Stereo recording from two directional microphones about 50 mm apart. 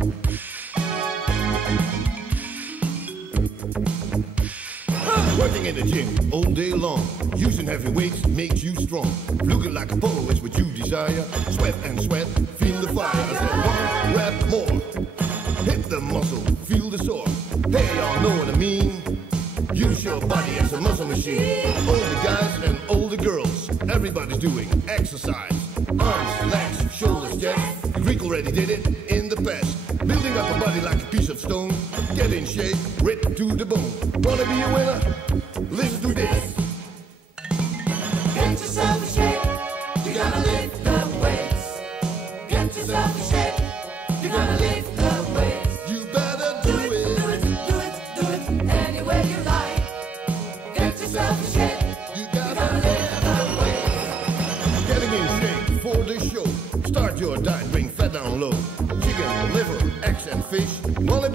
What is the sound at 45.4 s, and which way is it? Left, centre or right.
Music, right.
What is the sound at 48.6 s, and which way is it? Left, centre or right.
Music, right.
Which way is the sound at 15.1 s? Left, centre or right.
Right.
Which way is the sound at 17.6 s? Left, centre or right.
Centre.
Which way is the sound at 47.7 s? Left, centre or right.
Centre.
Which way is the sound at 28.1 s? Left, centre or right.
Centre.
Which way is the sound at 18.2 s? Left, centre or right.
Right.